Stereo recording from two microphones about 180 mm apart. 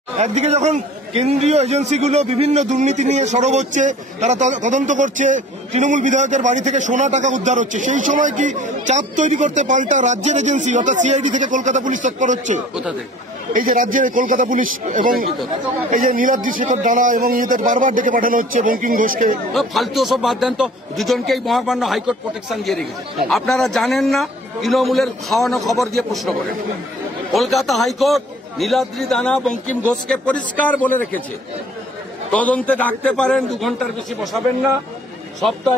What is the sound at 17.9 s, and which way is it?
Speech, 50° right (ahead or behind).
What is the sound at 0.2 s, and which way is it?
A man's voice, 40° right (ahead or behind).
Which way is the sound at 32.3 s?
10° left (ahead or behind).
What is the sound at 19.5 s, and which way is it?
A man's voice, centre (ahead or behind).